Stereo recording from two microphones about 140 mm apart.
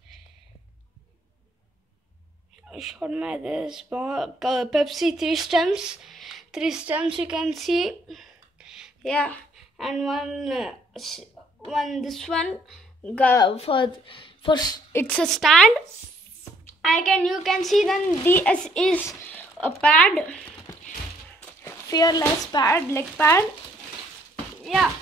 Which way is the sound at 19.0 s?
10° left (ahead or behind).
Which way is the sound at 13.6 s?
35° left (ahead or behind).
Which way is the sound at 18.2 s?
15° left (ahead or behind).